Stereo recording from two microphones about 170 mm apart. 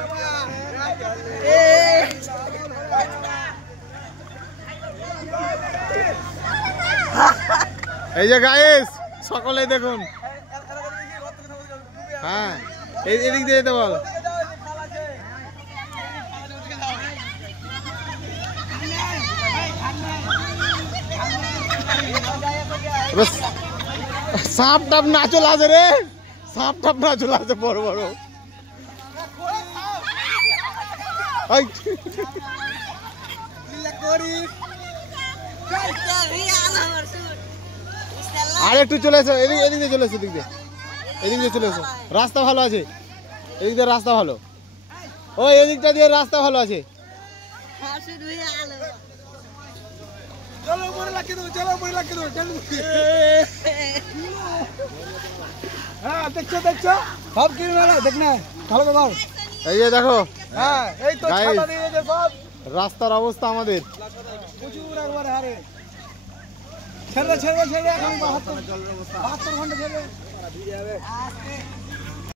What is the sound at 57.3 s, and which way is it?
Speech, 40° right (ahead or behind).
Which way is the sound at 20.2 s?
5° right (ahead or behind).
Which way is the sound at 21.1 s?
15° left (ahead or behind).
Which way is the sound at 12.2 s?
30° left (ahead or behind).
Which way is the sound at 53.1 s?
90° right.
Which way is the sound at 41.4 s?
45° left (ahead or behind).